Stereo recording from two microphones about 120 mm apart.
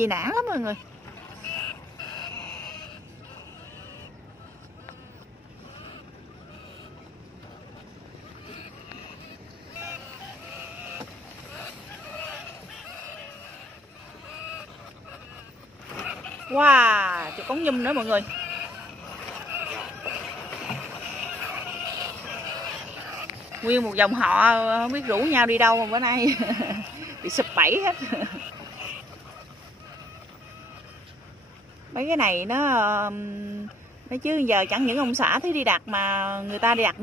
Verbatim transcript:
Kỳ nản lắm mọi người. Wow, chuột ống nhum nữa mọi người. Nguyên một dòng họ không biết rủ nhau đi đâu mà bữa nay bị sụp bẫy hết. Mấy cái này nó nó chứ giờ chẳng những ông xã thấy đi đặt mà người ta đi đặt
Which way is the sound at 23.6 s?
15° right (ahead or behind).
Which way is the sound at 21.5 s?
15° right (ahead or behind).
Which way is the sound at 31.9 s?
20° right (ahead or behind).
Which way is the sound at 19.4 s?
10° right (ahead or behind).